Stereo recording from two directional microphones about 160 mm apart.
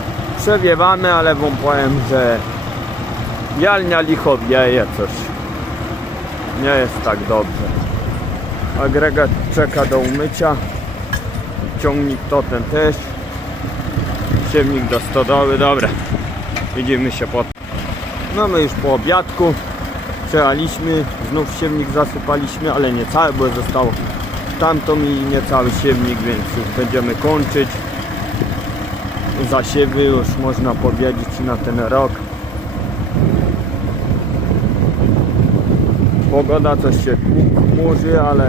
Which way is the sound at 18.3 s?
15° left (ahead or behind).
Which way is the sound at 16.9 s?
5° left (ahead or behind).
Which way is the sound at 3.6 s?
10° left (ahead or behind).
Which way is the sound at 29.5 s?
30° left (ahead or behind).